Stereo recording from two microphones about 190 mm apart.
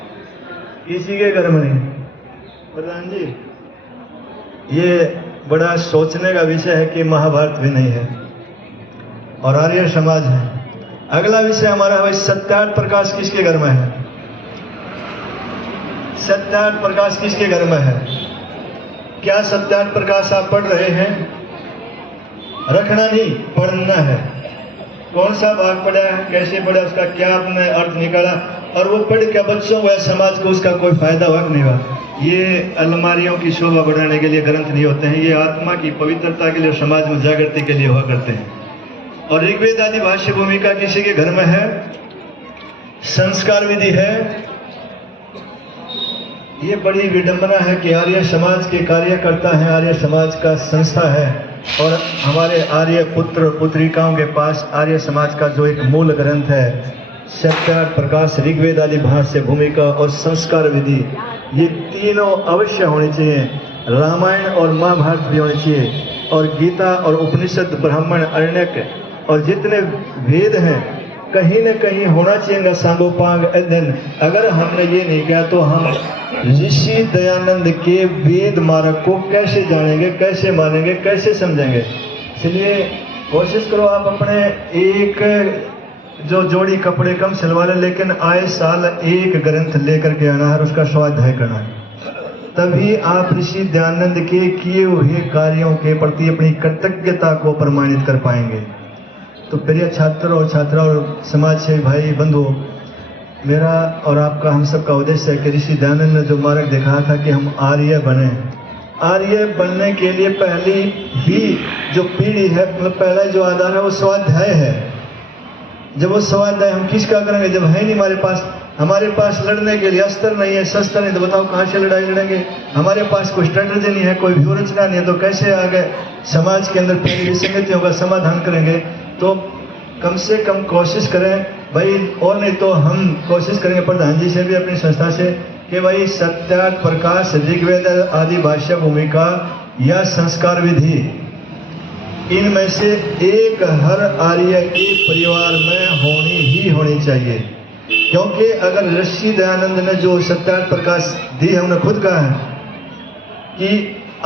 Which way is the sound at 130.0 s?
20° right (ahead or behind).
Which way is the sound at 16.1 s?
10° right (ahead or behind).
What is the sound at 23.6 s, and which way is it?
A man's voice, 30° left (ahead or behind).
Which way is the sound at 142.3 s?
15° right (ahead or behind).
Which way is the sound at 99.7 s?
20° right (ahead or behind).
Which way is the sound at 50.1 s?
15° left (ahead or behind).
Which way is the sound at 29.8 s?
65° left (ahead or behind).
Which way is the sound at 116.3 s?
20° right (ahead or behind).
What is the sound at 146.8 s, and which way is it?
A man's voice, 15° right (ahead or behind).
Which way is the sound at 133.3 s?
15° right (ahead or behind).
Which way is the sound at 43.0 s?
75° left (ahead or behind).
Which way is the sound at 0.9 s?
10° left (ahead or behind).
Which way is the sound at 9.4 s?
20° right (ahead or behind).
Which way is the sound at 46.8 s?
35° left (ahead or behind).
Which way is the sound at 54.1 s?
Centre (ahead or behind).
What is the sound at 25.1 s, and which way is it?
A man's voice, 35° left (ahead or behind).